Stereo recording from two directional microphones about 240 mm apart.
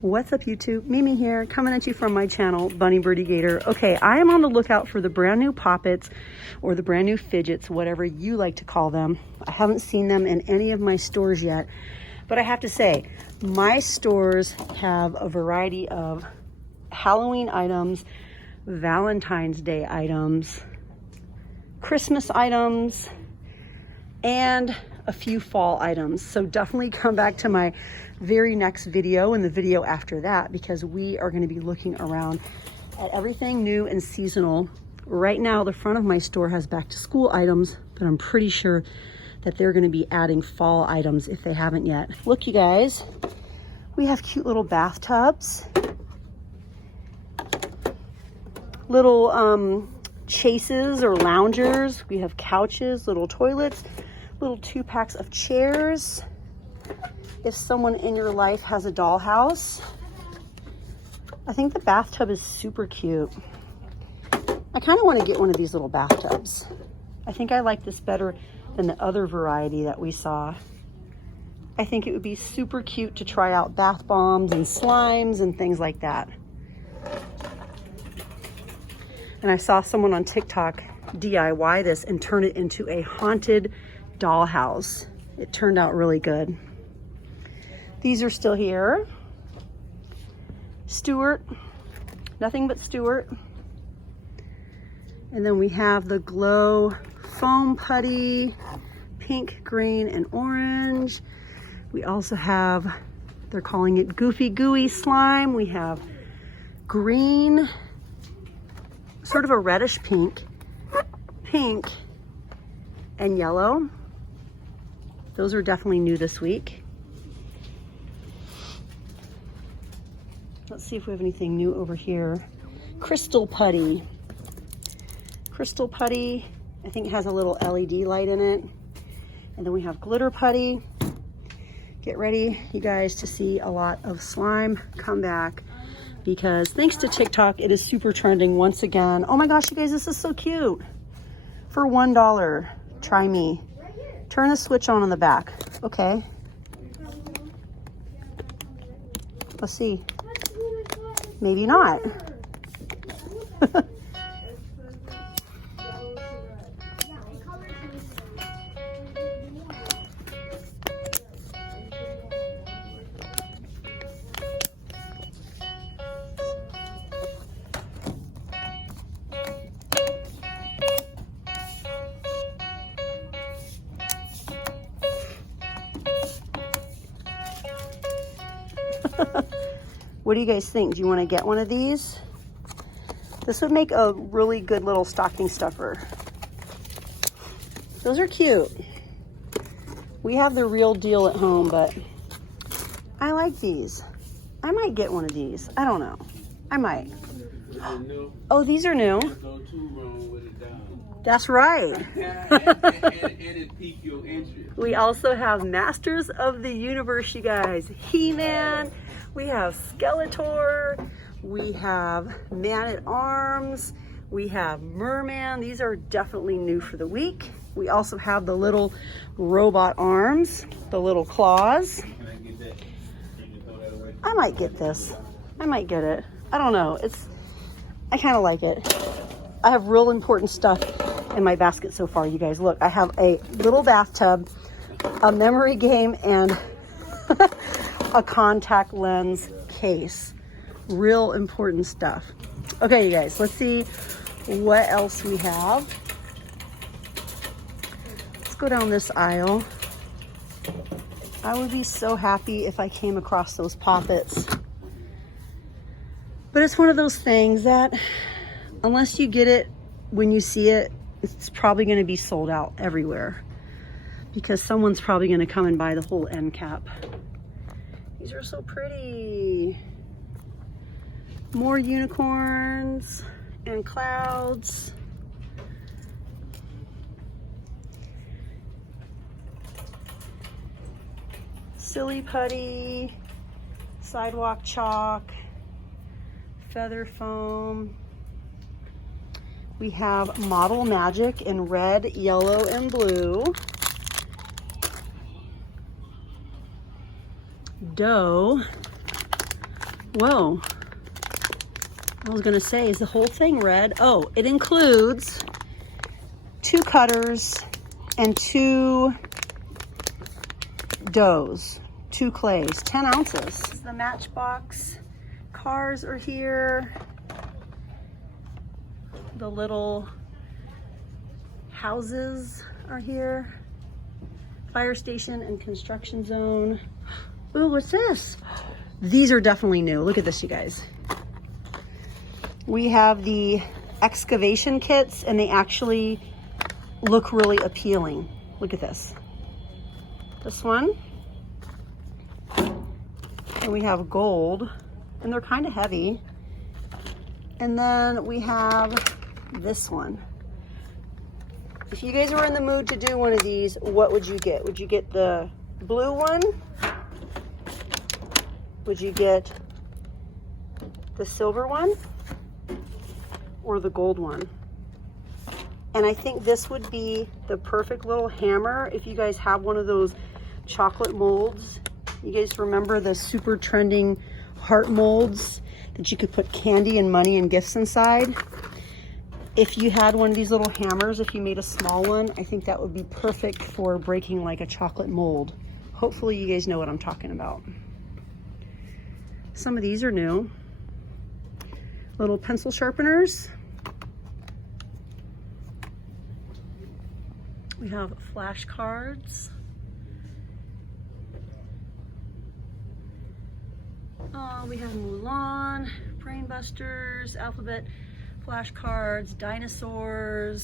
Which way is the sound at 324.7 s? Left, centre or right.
Centre.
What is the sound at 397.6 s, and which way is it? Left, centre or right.
Speech, centre.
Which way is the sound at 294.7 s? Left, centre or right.
Centre.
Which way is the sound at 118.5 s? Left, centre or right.
Centre.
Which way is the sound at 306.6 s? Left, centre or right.
Centre.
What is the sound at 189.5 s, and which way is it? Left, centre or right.
Speech, centre.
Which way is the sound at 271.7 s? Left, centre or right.
Centre.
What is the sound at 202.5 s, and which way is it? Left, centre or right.
Speech, centre.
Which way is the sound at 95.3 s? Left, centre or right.
Centre.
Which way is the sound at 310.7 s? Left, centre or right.
Centre.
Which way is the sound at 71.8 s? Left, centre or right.
Centre.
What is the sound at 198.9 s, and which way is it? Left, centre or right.
Speech, centre.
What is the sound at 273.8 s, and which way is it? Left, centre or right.
A child's voice, centre.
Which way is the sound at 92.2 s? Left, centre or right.
Centre.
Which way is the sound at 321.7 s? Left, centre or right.
Centre.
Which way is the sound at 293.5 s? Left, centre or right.
Centre.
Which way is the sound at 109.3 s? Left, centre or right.
Centre.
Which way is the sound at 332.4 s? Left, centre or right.
Centre.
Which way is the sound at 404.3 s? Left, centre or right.
Centre.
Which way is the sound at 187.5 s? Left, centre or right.
Centre.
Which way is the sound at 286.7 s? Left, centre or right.
Centre.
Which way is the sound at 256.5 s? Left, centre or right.
Centre.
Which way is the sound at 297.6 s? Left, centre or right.
Centre.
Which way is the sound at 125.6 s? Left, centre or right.
Centre.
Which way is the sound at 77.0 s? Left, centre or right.
Centre.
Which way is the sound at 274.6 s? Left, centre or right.
Centre.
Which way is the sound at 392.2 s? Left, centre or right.
Centre.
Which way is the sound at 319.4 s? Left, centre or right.
Centre.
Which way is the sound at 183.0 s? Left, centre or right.
Centre.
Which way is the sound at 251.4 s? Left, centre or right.
Centre.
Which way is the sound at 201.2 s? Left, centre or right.
Centre.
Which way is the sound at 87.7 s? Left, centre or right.
Centre.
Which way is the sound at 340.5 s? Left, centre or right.
Centre.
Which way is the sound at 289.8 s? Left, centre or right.
Centre.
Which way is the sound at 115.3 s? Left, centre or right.
Centre.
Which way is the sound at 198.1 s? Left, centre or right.
Left.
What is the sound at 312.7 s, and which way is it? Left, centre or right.
Speech, centre.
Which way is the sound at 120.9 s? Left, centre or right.
Centre.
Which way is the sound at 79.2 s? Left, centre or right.
Centre.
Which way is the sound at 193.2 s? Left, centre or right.
Centre.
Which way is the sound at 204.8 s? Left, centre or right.
Centre.